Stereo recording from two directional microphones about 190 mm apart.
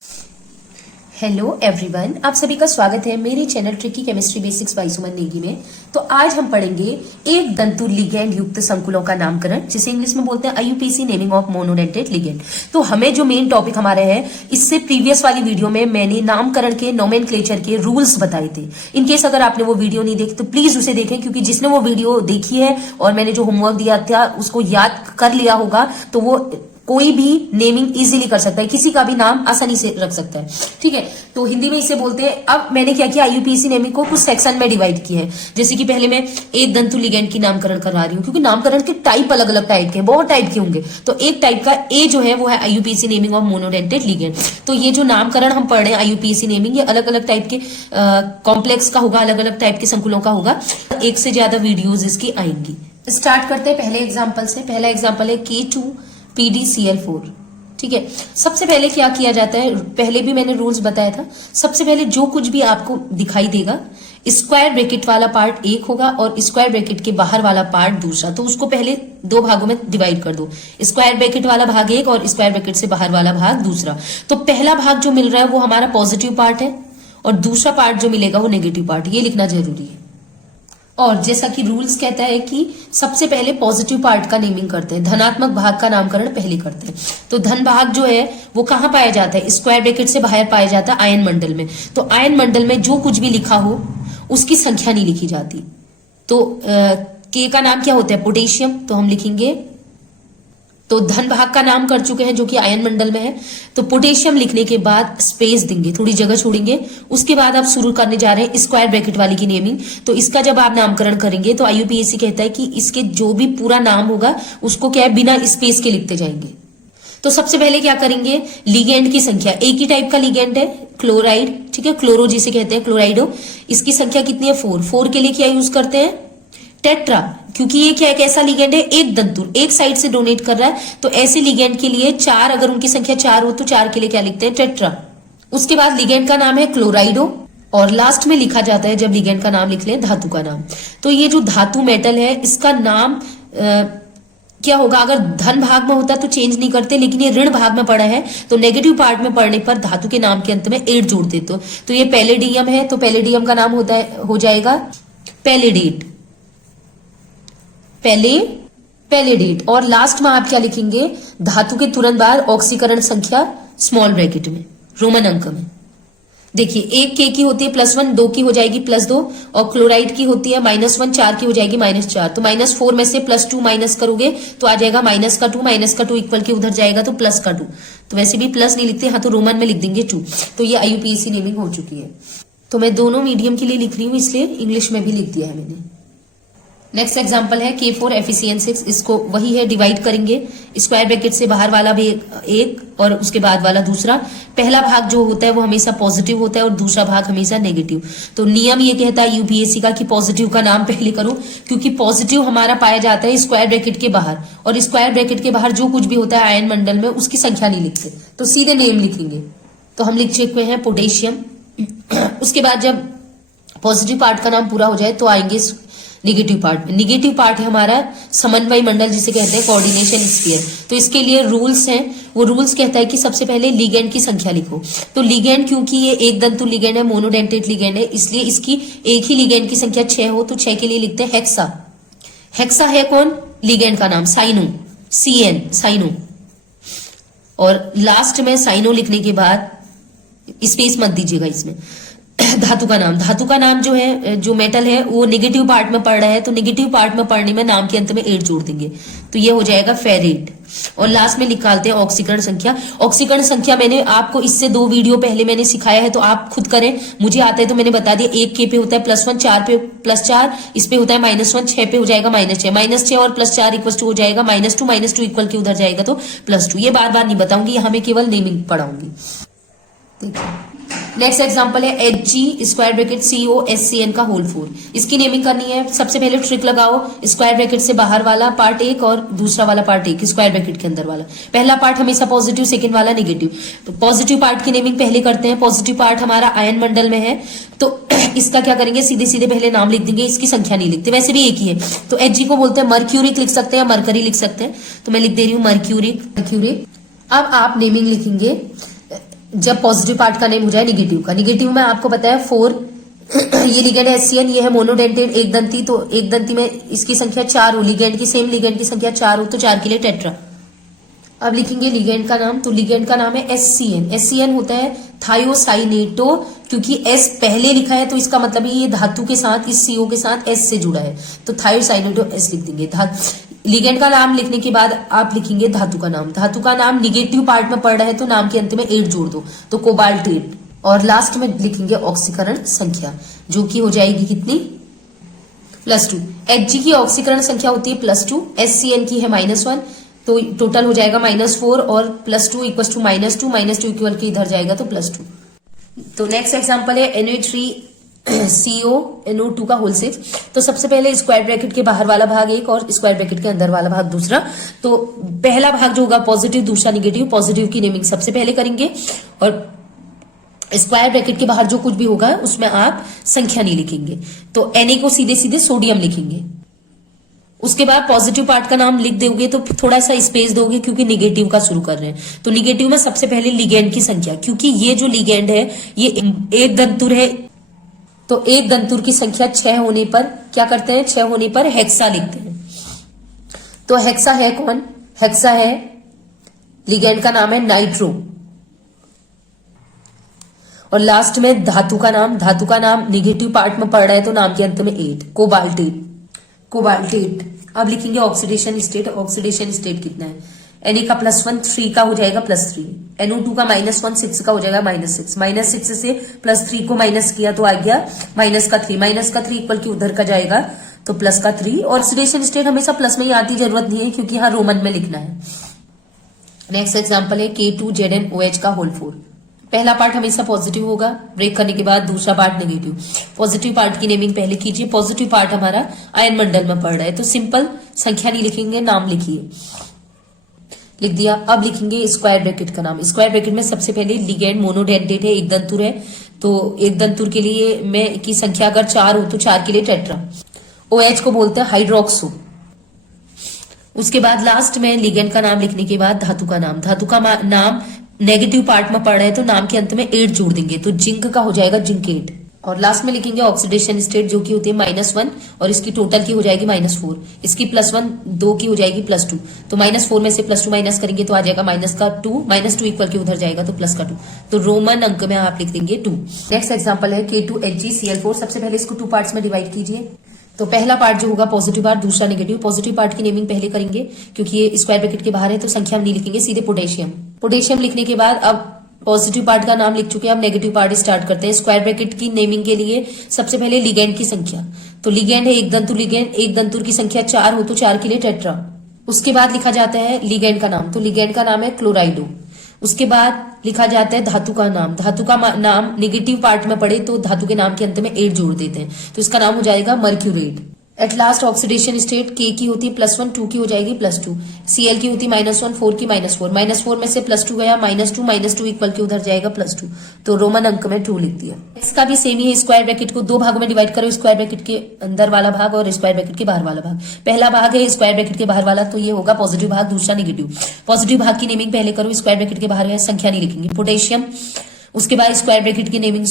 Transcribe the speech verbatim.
Hello everyone, आप सभी का स्वागत है मेरे channel tricky chemistry basics bye सुमन नेगी में। तो आज हम पढ़ेंगे एक दंतु लिगेंड युक्त संकुलों का नामकरण, जिसे इंग्लिश में बोलते हैं आई U P C, naming of monodentate ligand. तो हमें जो मेन टॉपिक हमारे है, इससे प्रीवियस वाली वीडियो में मैंने नामकरण के नोमेनक्लेचर के रूल्स बताए थे। इनकेस अगर आपने वो वीडियो नहीं देखी तो प्लीज उसे देखें, क्योंकि जिसने वो वीडियो देखी है और मैंने जो होमवर्क दिया था उसको याद कर लिया होगा तो वो कोई भी नेमिंग इजीली कर सकता है, किसी का भी नाम आसानी से रख सकता है। ठीक है, तो हिंदी में इसे बोलते हैं। अब मैंने क्या किया, आईयूपीएसी नेमिंग को कुछ सेक्शन में डिवाइड किया है। जैसे कि पहले मैं एक दंतु लिगेंड की नामकरण करा रही हूँ, क्योंकि नामकरण के टाइप अलग अलग टाइप के, बहुत टाइप के होंगे। तो एक टाइप का ए जो है वो है IUPAC naming of monodentate ligand. तो ये जो नामकरण हम पढ़ रहे हैं आईयूपीएसी नेमिंग, ये अलग अलग टाइप के कॉम्प्लेक्स का होगा, अलग अलग टाइप के संकुलों का होगा। एक से ज्यादा वीडियोज इसकी आएंगी। स्टार्ट करते हैं पहले एग्जाम्पल से। पहला एग्जाम्पल है के to P D C L four. ठीक है, सबसे पहले क्या किया जाता है, पहले भी मैंने रूल्स बताया था। सबसे पहले जो कुछ भी आपको दिखाई देगा, स्क्वायर ब्रैकेट वाला पार्ट एक होगा और स्क्वायर ब्रैकेट के बाहर वाला पार्ट दूसरा। तो उसको पहले दो भागों में डिवाइड कर दो, स्क्वायर ब्रैकेट वाला भाग एक और स्क्वायर ब्रैकेट से बाहर वाला भाग दूसरा। तो पहला भाग जो मिल रहा है वो हमारा पॉजिटिव पार्ट है और दूसरा पार्ट जो मिलेगा वो नेगेटिव पार्ट। ये लिखना जरूरी है। और जैसा कि रूल्स कहता है कि सबसे पहले पॉजिटिव पार्ट का नेमिंग करते हैं, धनात्मक भाग का नामकरण पहले करते हैं। तो धन भाग जो है वो कहाँ पाया जाता है, स्क्वायर ब्रैकेट से बाहर पाया जाता है आयन मंडल में। तो आयन मंडल में जो कुछ भी लिखा हो उसकी संख्या नहीं लिखी जाती। तो के का नाम क्या होता है, पोटेशियम, तो हम लिखेंगे। तो धन भाग का नाम कर चुके हैं जो कि आयन मंडल में है। तो पोटेशियम लिखने के बाद स्पेस देंगे, थोड़ी जगह छोड़ेंगे। उसके बाद आप शुरू करने जा रहे हैं स्क्वायर ब्रैकेट वाली की नेमिंग। तो इसका जब आप नामकरण करेंगे तो आईयूपीएसी कहता है कि इसके जो भी पूरा नाम होगा उसको क्या है, बिना स्पेस के लिखते जाएंगे। तो सबसे पहले क्या करेंगे, लिगेंड की संख्या, एक ही टाइप का लिगेंड है क्लोराइड। ठीक है, क्लोरो जिसे कहते हैं, क्लोराइडो। इसकी संख्या कितनी है, फोर। फोर के लिए क्या यूज करते हैं, टेट्रा, क्योंकि ये क्या एक ऐसा लिगेंड है, एक दंतु एक साइड से डोनेट कर रहा है। तो ऐसे लिगेंड के लिए चार, अगर उनकी संख्या चार हो तो चार के लिए क्या लिखते हैं, टेट्रा। उसके बाद लिगेंड का नाम है क्लोराइडो और लास्ट में लिखा जाता है जब लिगेंड का नाम लिख ले धातु का नाम। तो ये जो धातु मेटल है इसका नाम आ, क्या होगा, अगर धन भाग में होता तो चेंज नहीं करते, लेकिन ये ऋण भाग में पड़ा है तो नेगेटिव पार्ट में पड़ने पर धातु के नाम के अंत में एट जोड़ देते। तो ये पैलेडियम है, तो पैलेडियम का नाम होता है हो जाएगा पैलेडेट, पहले पैलेडेट। और लास्ट में आप क्या लिखेंगे, धातु के तुरंत बाद ऑक्सीकरण संख्या स्मॉल ब्रैकेट में, रोमन अंक में। देखिए, एक के की होती है प्लस वन, दो की हो जाएगी प्लस दो, और क्लोराइड की होती है माइनस वन, चार की हो जाएगी माइनस चार। तो माइनस फोर में से प्लस टू माइनस करोगे तो आ जाएगा माइनस का टू, माइनस का टू इक्वल के उधर जाएगा तो प्लस का टू। तो वैसे भी प्लस नहीं लिखते, हाँ तो रोमन में लिख देंगे टू। तो ये आईयूपीएसी नेमिंग हो चुकी है। तो मैं दोनों मीडियम के लिए लिख रही हूँ, इसलिए इंग्लिश में भी लिख दिया है मैंने। नेक्स्ट एग्जांपल है के four F E C N six. इसको वही है, डिवाइड करेंगे, स्क्वायर ब्रैकेट से बाहर वाला भी एक और उसके बाद वाला दूसरा। पहला भाग जो होता है वो हमेशा पॉजिटिव होता है और दूसरा भाग हमेशा नेगेटिव। तो नियम ये कहता है यूपीएससी का कि पॉजिटिव का नाम पहले करो, क्योंकि पॉजिटिव हमारा पाया जाता है स्क्वायर ब्रैकेट के बाहर, और स्क्वायर ब्रैकेट के बाहर जो कुछ भी होता है आयन मंडल में उसकी संख्या नहीं लिखते, तो सीधे नेम लिखेंगे। तो हम लिख चुके हैं पोटेशियम। उसके बाद जब पॉजिटिव पार्ट का नाम पूरा हो जाए तो आएंगे निगेटिव पार्ट में। निगेटिव पार्ट है हमारा समन्वय मंडल जिसे कहते हैं कोऑर्डिनेशन स्फीयर। तो इसके लिए रूल्स हैं, वो रूल्स कहता है कि सबसे पहले लिगेंड की संख्या लिखो। तो लिगेंड, क्योंकि ये एक दंतु लिगेंड है, मोनोडेंटेड लिगेंड है, इसलिए इसकी एक ही लिगेंड की संख्या छह हो तो छह के लिए लिखते हैं हेक्सा। हेक्सा है कौन, लिगेंड का नाम, साइनो, सी एन, साइनो। और लास्ट में साइनो लिखने के बाद स्पेस मत दीजिएगा इसमें। धातु का नाम, धातु का नाम जो है, जो मेटल है वो नेगेटिव पार्ट में पड़ रहा है, तो नेगेटिव पार्ट में पढ़ने में नाम के अंत में एट जोड़ देंगे, तो ये हो जाएगा फेरेट। और लास्ट में निकालते हैं ऑक्सीकरण संख्या। ऑक्सीकरण संख्या मैंने आपको इससे दो वीडियो पहले मैंने सिखाया है, तो आप खुद करें, मुझे आता है तो मैंने बता दिया। एक के पे होता है प्लस वन, चार पे प्लस चार, इस पे होता है माइनस वन, छह पे हो जाएगा माइनस छह, माइनस छह और प्लस चार इक्वल टू हो जाएगा minus two, minus two equal के उधर जाएगा तो प्लस टू। ये बार बार नहीं बताऊंगी, यहाँ मैं केवल नेमिंग पढ़ाऊंगी। नेक्स्ट एग्जांपल है एच जी स्क्वायर ब्रैकेट सी ओ एस सी एन का होल फोर। इसकी नेमिंग करनी है। सबसे पहले ट्रिक लगाओ, स्क्वायर ब्रैकेट से बाहर वाला पार्ट एक और दूसरा वाला पार्ट एक, स्क्वायर ब्रैकेट के अंदर वाला। पहला पार्ट हमेशा पॉजिटिव, सेकंड वाला नेगेटिव। तो पॉजिटिव पार्ट की नेमिंग पहले करते हैं। पॉजिटिव पार्ट हमारा आयन मंडल में है, तो इसका क्या करेंगे, सीधे सीधे पहले नाम लिख देंगे, इसकी संख्या नहीं लिखते, वैसे भी एक ही है। तो एच जी को बोलते हैं मर्क्यूरिक लिख सकते हैं, मरकरी लिख सकते हैं। तो मैं लिख दे रही हूँ मर्क्यूरिक मर्क्यूरिक। अब आप नेमिंग लिखेंगे जब पॉजिटिव पार्ट का नेम हो जाए नेगेटिव का। नेगेटिव में आपको पता है फोर, ये लिगेंड है एच सी एन, ये है मोनोडेंटेड एक दंती, तो एक दंती में इसकी संख्या चार हो, लिगेंड की सेम लिगेंड की संख्या चार हो, तो चार के लिए टेट्रा। अब लिखेंगे लिगेंड का नाम, तो लिगेंड का नाम है S C N. S C N होता है थायोसाइनेटो, क्योंकि एस पहले लिखा है तो इसका मतलब है ये धातु के साथ, इस सीओ के साथ एस से जुड़ा है, तो थायोसाइनेटो एस लिख देंगे। लिगेंड का नाम लिखने के बाद आप लिखेंगे धातु का नाम। धातु का नाम निगेटिव पार्ट में पड़ रहा है तो नाम के अंत में एट जोड़ दो, तो कोबाल्ट एट। और लास्ट में लिखेंगे ऑक्सीकरण संख्या, जो कि हो जाएगी कितनी, प्लस टू। एच जी की ऑक्सीकरण संख्या होती है plus two, S C N की है माइनस वन, तो टोटल हो जाएगा माइनस फोर और plus two equal to minus two, minus two equal के इधर जाएगा तो प्लस टू। तो नेक्स्ट एग्जाम्पल है N O three C O N O two का होल सिक्स। तो सबसे पहले स्क्वायर ब्रैकेट के बाहर वाला भाग एक और स्क्वायर ब्रैकेट के अंदर वाला भाग दूसरा। तो पहला भाग जो होगा पॉजिटिव, दूसरा नेगेटिव। पॉजिटिव की नेमिंग सबसे पहले करेंगे और स्क्वायर ब्रैकेट के बाहर जो कुछ भी होगा उसमें आप संख्या नहीं लिखेंगे, तो Na को सीधे सीधे सोडियम लिखेंगे। उसके बाद पॉजिटिव पार्ट का नाम लिख दोगे तो थोड़ा सा स्पेस दोगे क्योंकि निगेटिव का शुरू कर रहे हैं। तो निगेटिव में सबसे पहले लिगेंड की संख्या, क्योंकि ये जो लिगेंड है ये एक दंतुर है, तो एक दंतुर की संख्या छह होने पर क्या करते हैं, छह होने पर हेक्सा लिखते हैं। तो हेक्सा है कौन, हेक्सा है लिगेंड का नाम है नाइट्रो। और लास्ट में धातु का नाम, धातु का नाम निगेटिव पार्ट में पड़ रहा है तो नाम के अंत में एट, कोबाल्टेट कोबाल्टेट। अब लिखेंगे ऑक्सीडेशन स्टेट। ऑक्सीडेशन स्टेट कितना है, Na का प्लस वन, थ्री का हो जाएगा plus three, N O two का माइनस वन, सिक्स का हो जाएगा माइनस सिक्स, माइनस सिक्स से प्लस थ्री को माइनस किया तो आ गया माइनस का थ्री, माइनस का थ्री इक्वल की उधर का जाएगा तो प्लस का थ्री। और ऑक्सीडेशन स्टेट हमेशा प्लस में ही आती, जरूरत नहीं है क्योंकि यहाँ रोमन में लिखना है। नेक्स्ट एग्जाम्पल है के to Z N O H का होल फोर। पहला पार्ट हमेशा पॉजिटिव होगा, ब्रेक करने के बाद दूसरा पार्ट नेगेटिव। पॉजिटिव पार्ट की नेमिंग पहले कीजिए। पॉजिटिव पार्ट हमारा आयन मंडल में पड़ रहा है तो सिंपल संख्या नहीं लिखेंगे, नाम लिखिए, लिख दिया। अब लिखेंगे स्क्वायर ब्रैकेट का नाम। स्क्वायर ब्रैकेट में सबसे पहले लिगेंड मोनोडेंटेट है, एक दंतुर है, तो एक दंतुर के लिए में की संख्या अगर चार हो तो चार के लिए टेट्रा। ओएच को बोलते हैं हाइड्रोक्सो। उसके बाद लास्ट में लिगेंड का नाम लिखने के बाद धातु का नाम। धातु का नाम नेगेटिव पार्ट में पड़ रहा है तो नाम के अंत में एट जोड़ देंगे, तो जिंक का हो जाएगा जिंकेट। और लास्ट में लिखेंगे ऑक्सीडेशन स्टेट जो की होती है माइनस वन, और इसकी टोटल की हो जाएगी माइनस फोर, इसकी प्लस वन दो की हो जाएगी प्लस टू, तो माइनस फोर में से प्लस टू माइनस करेंगे तो आ जाएगा माइनस का टू, माइनस टू इक्वल के उधर जाएगा तो प्लस का टू, तो रोमन अंक में आप लिख देंगे टू। नेक्स्ट एग्जाम्पल है के to H G C L four. सबसे पहले इसको टू पार्ट्स में डिवाइड कीजिए। तो पहला पार्ट जो होगा पॉजिटिव पार्ट, दूसरा नेगेटिव। पॉजिटिव पार्ट की नेमिंग पहले करेंगे क्योंकि ये स्क्वायर ब्रैकेट के बाहर है तो संख्या हम नहीं लिखेंगे, सीधे पोटेशियम। पोटेशियम लिखने के बाद अब पॉजिटिव पार्ट का नाम लिख चुके हैं, अब नेगेटिव पार्ट स्टार्ट करते हैं। स्क्वायर ब्रैकेट की नेमिंग के लिए सबसे पहले लिगेंड की संख्या। तो लिगेंड है एक दंतुर लिगेंड, एक दंतुर की संख्या चार हो तो चार के लिए टेट्रा। उसके बाद लिखा जाता है लिगेंड का नाम। तो लिगेंड का नाम है क्लोराइडो। उसके बाद लिखा जाता है धातु का नाम। धातु का नाम नेगेटिव पार्ट में पड़े तो धातु के नाम के अंत में एट जोड़ देते हैं, तो इसका नाम हो जाएगा मर्क्यूरेट। एट लास्ट ऑक्सीडेशन स्टेट के की होती है प्लस वन, टू की हो जाएगी प्लस टू, सीएल की होती है माइनस वन, फोर की माइनस फोर, माइनस फोर में से प्लस टू गया minus two, minus two equal के उधर जाएगा प्लस टू, तो रोमन अंक में टू लिख दिया। इसका भी सेम ही है, स्क्वायर ब्रैकेट को दो भागों में डिवाइड करो, स्क्वायर ब्रैकेट के अंदर वाला भाग और स्क्वायर ब्रैकेट के बाहर वाला भाग। पहला भाग है स्क्वायर ब्रैकेट के बाहर वाला, तो ये होगा पॉजिटिव भाग, दूसरा नेगेटिव। पॉजिटिव भाग की नेमिंग पहले करो, स्क्वायर ब्रैकेट के बाहर है संख्या नहीं लिखेंगे, पोटेशियम। उसके बाद स्क्वायर ब्रैकेट की नेमिंग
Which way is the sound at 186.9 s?
25° right (ahead or behind).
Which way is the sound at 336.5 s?
25° right (ahead or behind).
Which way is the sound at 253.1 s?
30° right (ahead or behind).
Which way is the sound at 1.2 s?
10° right (ahead or behind).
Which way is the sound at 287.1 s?
35° right (ahead or behind).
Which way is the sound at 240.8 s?
35° right (ahead or behind).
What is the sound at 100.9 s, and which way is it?
A woman's voice, 30° right (ahead or behind).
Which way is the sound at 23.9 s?
10° right (ahead or behind).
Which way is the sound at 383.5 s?
20° right (ahead or behind).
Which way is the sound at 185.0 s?
20° right (ahead or behind).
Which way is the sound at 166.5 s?
30° right (ahead or behind).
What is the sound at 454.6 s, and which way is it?
A woman's voice, 30° right (ahead or behind).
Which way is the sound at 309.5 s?
25° right (ahead or behind).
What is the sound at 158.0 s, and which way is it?
A woman's voice, 25° right (ahead or behind).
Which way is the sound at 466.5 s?
15° right (ahead or behind).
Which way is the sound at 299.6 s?
20° right (ahead or behind).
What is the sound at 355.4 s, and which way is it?
A woman's voice, 40° right (ahead or behind).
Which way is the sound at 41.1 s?
25° right (ahead or behind).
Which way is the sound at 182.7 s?
25° right (ahead or behind).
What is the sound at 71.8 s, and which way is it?
A woman's voice, 35° right (ahead or behind).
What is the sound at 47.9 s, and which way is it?
A woman's voice, 30° right (ahead or behind).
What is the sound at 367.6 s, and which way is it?
A woman's voice, 35° right (ahead or behind).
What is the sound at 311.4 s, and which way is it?
A woman's voice, 15° right (ahead or behind).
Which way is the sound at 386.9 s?
20° right (ahead or behind).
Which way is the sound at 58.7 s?
25° right (ahead or behind).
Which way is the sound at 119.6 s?
30° right (ahead or behind).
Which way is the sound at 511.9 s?
30° right (ahead or behind).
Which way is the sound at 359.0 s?
35° right (ahead or behind).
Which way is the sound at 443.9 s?
40° right (ahead or behind).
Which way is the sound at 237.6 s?
35° right (ahead or behind).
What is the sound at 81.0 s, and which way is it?
A woman's voice, 30° right (ahead or behind).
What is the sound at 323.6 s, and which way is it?
A woman's voice, 25° right (ahead or behind).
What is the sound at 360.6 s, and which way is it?
A woman's voice, 30° right (ahead or behind).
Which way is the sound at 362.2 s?
35° right (ahead or behind).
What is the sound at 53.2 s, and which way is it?
A woman's voice, 15° right (ahead or behind).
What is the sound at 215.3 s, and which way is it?
Speech, 25° right (ahead or behind).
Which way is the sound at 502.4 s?
25° right (ahead or behind).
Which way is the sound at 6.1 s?
20° right (ahead or behind).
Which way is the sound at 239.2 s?
40° right (ahead or behind).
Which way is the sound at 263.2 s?
30° right (ahead or behind).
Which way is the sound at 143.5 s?
30° right (ahead or behind).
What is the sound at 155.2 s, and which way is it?
A woman's voice, 30° right (ahead or behind).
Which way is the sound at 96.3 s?
35° right (ahead or behind).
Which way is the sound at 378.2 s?
20° right (ahead or behind).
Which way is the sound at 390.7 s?
20° right (ahead or behind).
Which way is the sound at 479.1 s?
30° right (ahead or behind).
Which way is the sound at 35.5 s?
35° right (ahead or behind).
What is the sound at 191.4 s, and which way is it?
A woman's voice, 35° right (ahead or behind).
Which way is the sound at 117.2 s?
35° right (ahead or behind).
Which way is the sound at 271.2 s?
20° right (ahead or behind).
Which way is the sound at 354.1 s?
Centre (ahead or behind).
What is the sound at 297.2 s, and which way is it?
A woman's voice, 20° right (ahead or behind).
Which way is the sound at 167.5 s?
35° right (ahead or behind).